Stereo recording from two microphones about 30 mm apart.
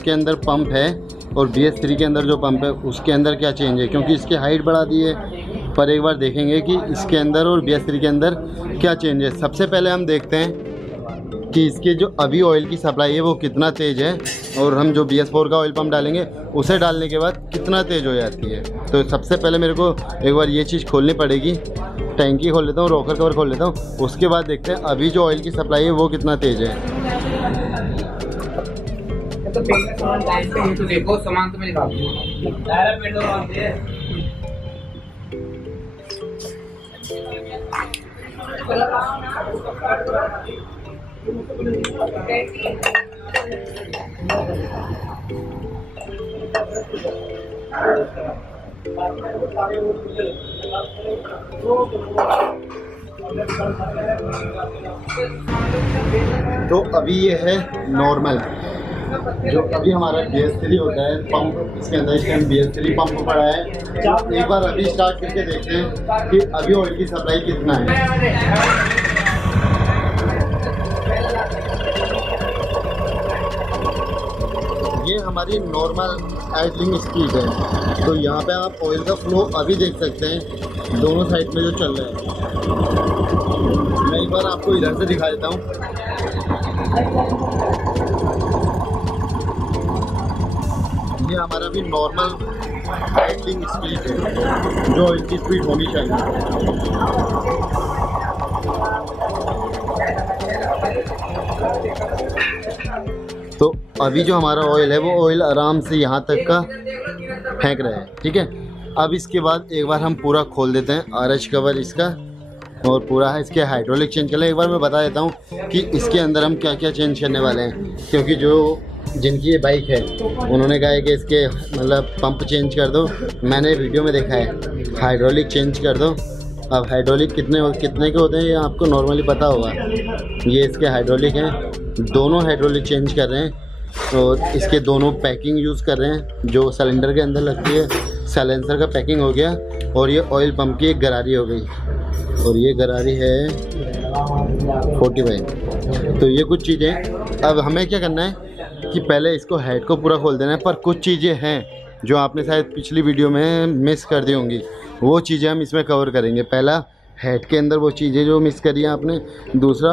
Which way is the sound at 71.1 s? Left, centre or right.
Centre.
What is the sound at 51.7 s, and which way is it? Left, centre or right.
A man's voice, centre.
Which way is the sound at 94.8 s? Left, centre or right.
Centre.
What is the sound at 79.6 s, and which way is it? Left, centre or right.
A man's voice, left.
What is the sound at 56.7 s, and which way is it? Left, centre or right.
A man's voice, left.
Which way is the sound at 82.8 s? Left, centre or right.
Right.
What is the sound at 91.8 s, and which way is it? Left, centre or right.
Speech, left.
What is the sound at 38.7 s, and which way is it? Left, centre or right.
A man's voice, left.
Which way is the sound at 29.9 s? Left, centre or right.
Centre.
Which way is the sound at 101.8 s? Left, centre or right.
Centre.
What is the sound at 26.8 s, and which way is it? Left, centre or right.
Speech, left.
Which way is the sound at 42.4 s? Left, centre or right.
Centre.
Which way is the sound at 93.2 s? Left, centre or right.
Centre.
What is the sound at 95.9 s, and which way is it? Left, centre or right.
Speech, centre.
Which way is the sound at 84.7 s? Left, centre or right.
Left.